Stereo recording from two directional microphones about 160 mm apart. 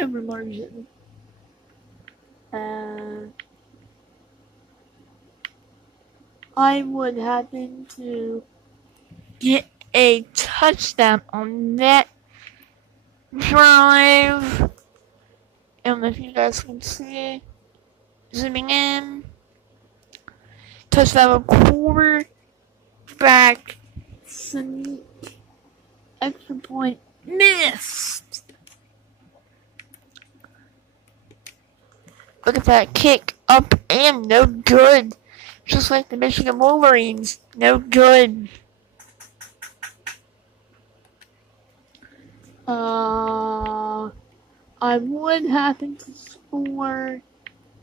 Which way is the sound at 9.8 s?
40° right (ahead or behind).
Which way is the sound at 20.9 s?
50° right (ahead or behind).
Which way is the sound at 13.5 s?
45° right (ahead or behind).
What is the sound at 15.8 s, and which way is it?
A woman's voice, 45° right (ahead or behind).